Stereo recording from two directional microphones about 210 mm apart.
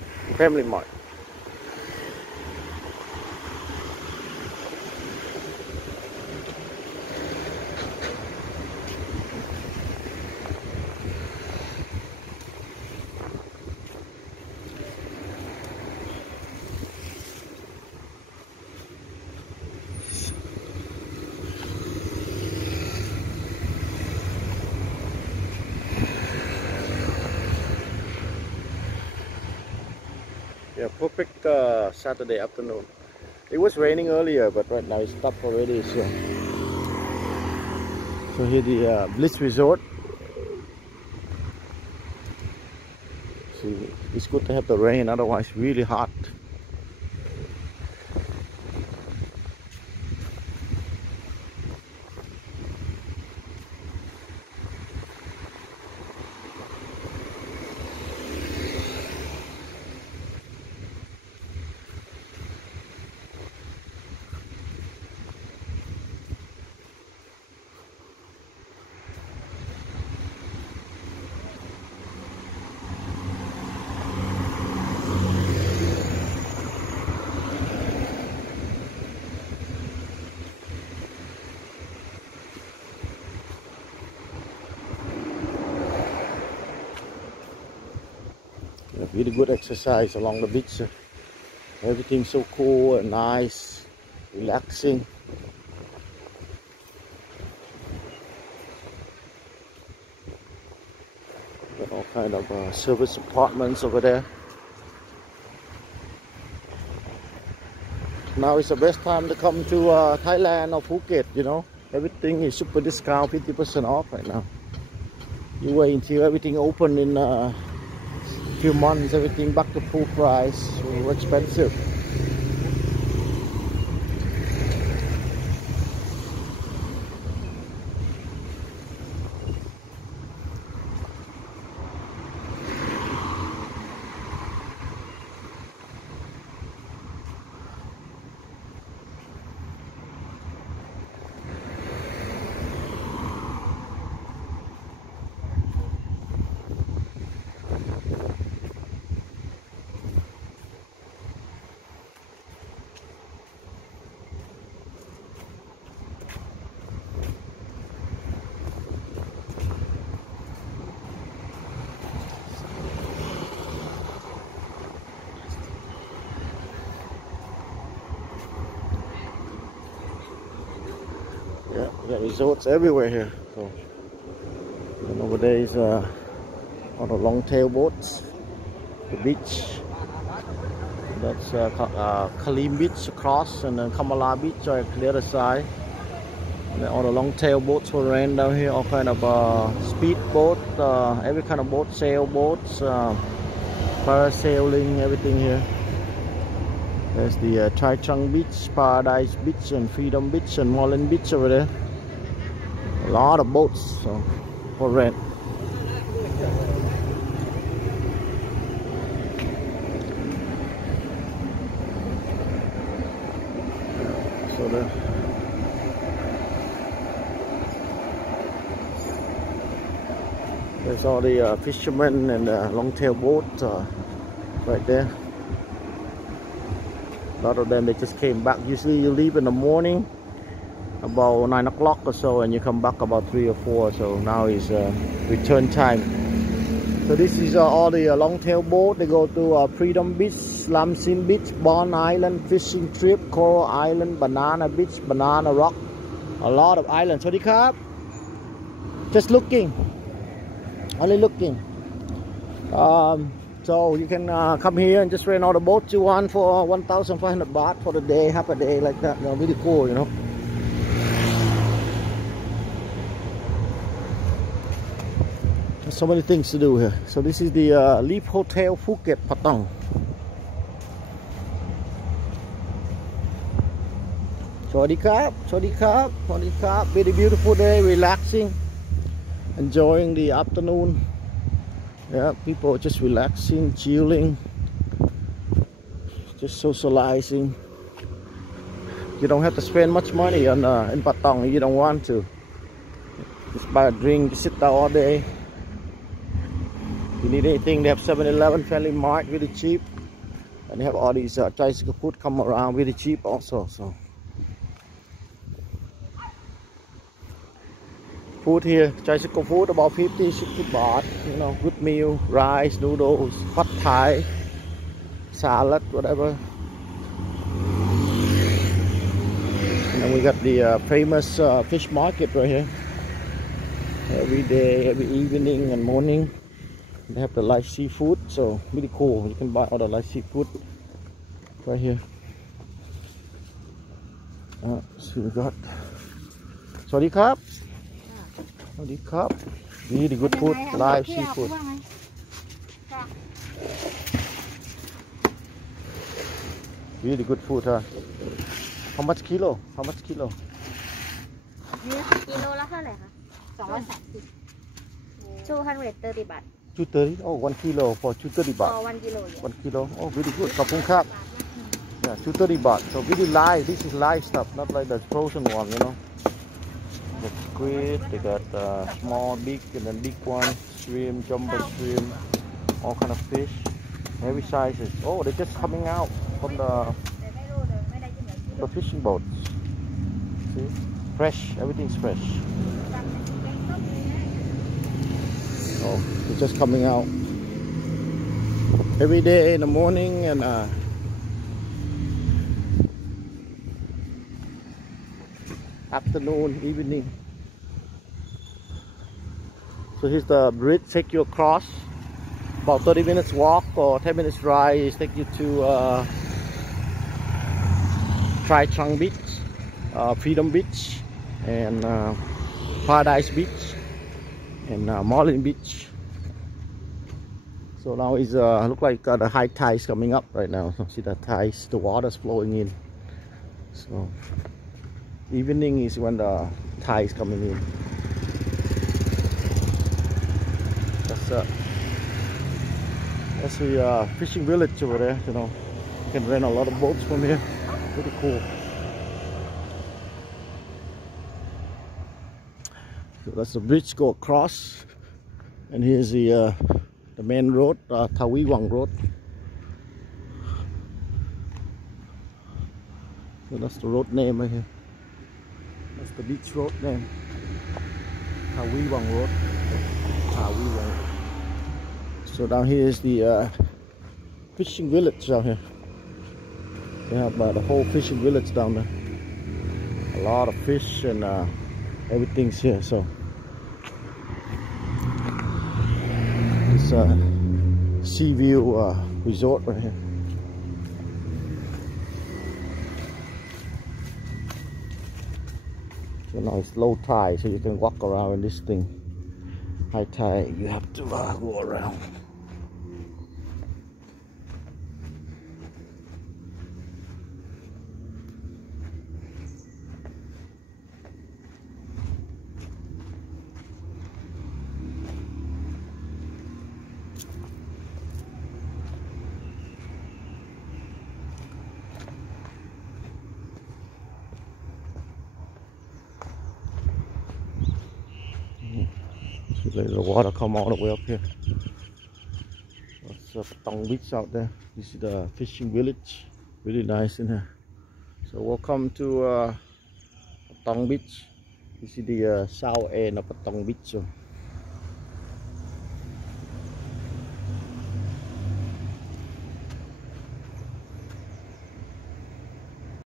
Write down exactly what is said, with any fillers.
Family Mart. Yeah, perfect uh, Saturday afternoon. It was raining earlier, but right now it's stopped already. So, so here the uh, Bliss Resort. See, it's good to have the rain, otherwise really hot. Really good exercise along the beach. Everything's so cool and nice, relaxing. Got all kind of uh, service apartments over there. Now is the best time to come to uh, Thailand or Phuket. You know, everything is super discount, fifty percent off right now. You wait until everything open in Uh, few months, everything back to full price, so expensive. Yeah, we got resorts everywhere here. So, and over there is uh, on the long tail boats, the beach. That's uh, uh, Kalim Beach across, and then Kamala Beach are at the other side. And then all the long tail boats will rent down here. All kind of uh, speed boat, uh, every kind of boat, sail boats, uh, parasailing, everything here. There's the uh, Chai Chang Beach, Paradise Beach, and Freedom Beach, and Moreland Beach over there. A lot of boats so, for rent. So the there's all the uh, fishermen and uh, long-tail boat uh, right there. A lot of them, they just came back. Usually you leave in the morning about nine o'clock or so, and you come back about three or four. So now is uh, return time. So this is uh, all the uh, long-tail boat. They go to uh, Freedom Beach, Lam Sin Beach, Bon Island, fishing trip, Coral Island, Banana Beach, Banana Rock. A lot of islands. Sawasdee krap. Just looking. Only looking. Um, So you can uh, come here and just rent all the boats you want for one thousand five hundred baht for the day, half a day like that. You know, really cool, you know. There's so many things to do here. So this is the uh, Leap Hotel Phuket Patong. Sawasdee krap, Sawasdee krap, Sawasdee krap. Very beautiful day, relaxing, enjoying the afternoon. Yeah, people are just relaxing, chilling, just socializing. You don't have to spend much money on uh, in Patong if you don't want to. Just buy a drink, just sit down all day. If you need anything, they have seven eleven, Family Mart, really cheap. And they have all these uh, tricycle food come around really cheap also. So food here, tricycle food about fifty, sixty baht. You know, good meal, rice, noodles, pad thai, salad, whatever. And we got the uh, famous uh, fish market right here. Every day, every evening and morning, they have the live seafood. So really cool. You can buy all the live seafood right here. Uh, so we got. Sorry, cup. Sorry, cup. Really good food, live seafood. Really good food, huh? How much kilo? How much kilo? Kiloละเท่าไหร่คะสองร้อยสามสิบ two hundred thirty บาท two thirty oh one kilo for two thirty บาท for one kilo yeah. one kilo oh really good ขอบคุณครับ yeah two thirty บาท so really live, this is live stuff, not like the frozen one, you know. The squid, they got uh, small, big, and then big one, shrimp, jumbo shrimp, all kind of fish, every sizes. Oh, they're just coming out from the the fishing boats. See, fresh, everything's fresh. Oh, it's just coming out every day in the morning, and uh, afternoon, evening. So here's the bridge, take you across. About thirty minutes walk or ten minutes ride is take you to uh, Trai Trang Beach, uh, Freedom Beach, and uh, Paradise Beach, and uh, Marlin Beach. So now it's uh, look like uh, the high tides coming up right now. See the tides, the water's flowing in. So evening is when the tides coming in. That's uh, that's the uh, fishing village over there. You know, you can rent a lot of boats from here. Pretty cool. So that's the bridge go across, and here's the uh, the main road, uh, Tawi Wang Road. So that's the road name right here. That's the beach road name, Tawi Wang Road. Tawi Wang. So down here is the uh, fishing village down here. They have uh, the whole fishing village down there. A lot of fish and uh, everything's here. So it's a sea view uh, resort right here. So now it's low tide, so you can walk around in this thing. High tide, you have to uh, go around. Let the water come all the way up here. That's uh, Patong Beach out there. This is the fishing village. Really nice in here. So welcome to uh, Patong Beach. This is the uh, south end of Patong Beach. So.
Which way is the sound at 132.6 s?
45° left (ahead or behind).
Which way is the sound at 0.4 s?
5° right (ahead or behind).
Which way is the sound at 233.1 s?
10° right (ahead or behind).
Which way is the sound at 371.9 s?
20° right (ahead or behind).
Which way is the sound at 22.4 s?
40° left (ahead or behind).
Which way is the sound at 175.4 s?
10° left (ahead or behind).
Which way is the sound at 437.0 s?
50° left (ahead or behind).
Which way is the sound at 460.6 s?
10° right (ahead or behind).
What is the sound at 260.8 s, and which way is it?
Vehicle, 50° left (ahead or behind).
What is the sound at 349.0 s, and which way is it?
Speech, 15° left (ahead or behind).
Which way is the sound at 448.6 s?
25° left (ahead or behind).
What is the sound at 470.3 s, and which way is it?
Speech, 10° left (ahead or behind).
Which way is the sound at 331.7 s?
25° left (ahead or behind).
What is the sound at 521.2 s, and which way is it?
Chicken, 45° right (ahead or behind).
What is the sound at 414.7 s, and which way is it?
Speech, centre (ahead or behind).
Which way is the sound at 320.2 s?
5° left (ahead or behind).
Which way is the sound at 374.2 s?
5° left (ahead or behind).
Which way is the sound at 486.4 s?
20° left (ahead or behind).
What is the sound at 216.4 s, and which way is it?
Train, 45° left (ahead or behind).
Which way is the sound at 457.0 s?
50° right (ahead or behind).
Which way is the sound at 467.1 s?
25° left (ahead or behind).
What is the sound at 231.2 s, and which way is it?
Speech, 10° left (ahead or behind).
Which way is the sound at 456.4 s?
10° left (ahead or behind).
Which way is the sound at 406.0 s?
50° left (ahead or behind).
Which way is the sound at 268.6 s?
15° right (ahead or behind).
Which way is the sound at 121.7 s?
50° left (ahead or behind).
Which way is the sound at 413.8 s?
45° left (ahead or behind).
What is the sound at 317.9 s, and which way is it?
Vehicle, 20° left (ahead or behind).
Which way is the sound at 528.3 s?
Centre (ahead or behind).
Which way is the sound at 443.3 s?
25° left (ahead or behind).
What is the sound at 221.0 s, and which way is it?
Speech, 10° left (ahead or behind).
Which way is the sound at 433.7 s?
5° left (ahead or behind).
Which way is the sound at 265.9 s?
20° left (ahead or behind).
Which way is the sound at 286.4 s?
30° left (ahead or behind).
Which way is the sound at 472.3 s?
35° left (ahead or behind).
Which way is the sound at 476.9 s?
20° left (ahead or behind).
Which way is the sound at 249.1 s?
30° left (ahead or behind).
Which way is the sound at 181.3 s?
10° left (ahead or behind).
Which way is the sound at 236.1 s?
45° right (ahead or behind).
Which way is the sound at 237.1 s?
10° left (ahead or behind).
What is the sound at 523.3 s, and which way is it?
Speech, centre (ahead or behind).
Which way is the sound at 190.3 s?
15° left (ahead or behind).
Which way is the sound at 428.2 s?
35° left (ahead or behind).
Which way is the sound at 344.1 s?
40° left (ahead or behind).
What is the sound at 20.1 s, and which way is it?
Vehicle, 30° left (ahead or behind).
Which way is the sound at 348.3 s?
40° left (ahead or behind).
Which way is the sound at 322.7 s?
50° left (ahead or behind).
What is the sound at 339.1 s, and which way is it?
Speech, centre (ahead or behind).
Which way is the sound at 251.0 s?
25° left (ahead or behind).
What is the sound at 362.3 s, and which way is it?
Speech, 15° left (ahead or behind).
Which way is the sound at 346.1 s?
45° left (ahead or behind).